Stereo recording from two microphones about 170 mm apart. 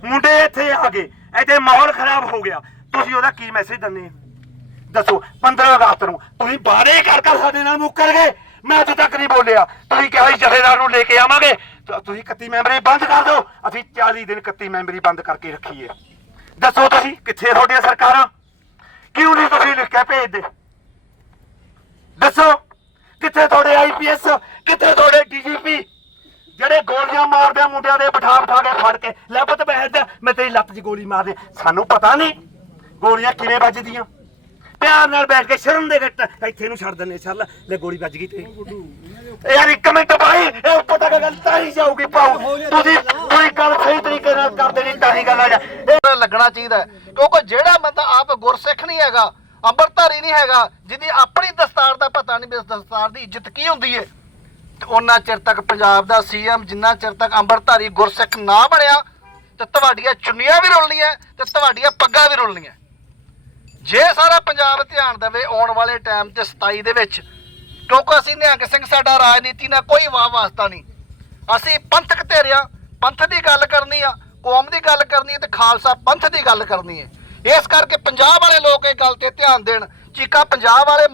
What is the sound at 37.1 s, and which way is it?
A man's voice, 35° right (ahead or behind).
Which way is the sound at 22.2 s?
5° left (ahead or behind).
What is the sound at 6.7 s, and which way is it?
Speech, 50° left (ahead or behind).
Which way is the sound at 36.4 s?
30° right (ahead or behind).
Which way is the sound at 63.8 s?
20° left (ahead or behind).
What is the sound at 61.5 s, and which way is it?
A man's voice, 20° left (ahead or behind).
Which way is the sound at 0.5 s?
5° left (ahead or behind).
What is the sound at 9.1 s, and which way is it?
Speech, 10° left (ahead or behind).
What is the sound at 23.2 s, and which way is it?
Music, centre (ahead or behind).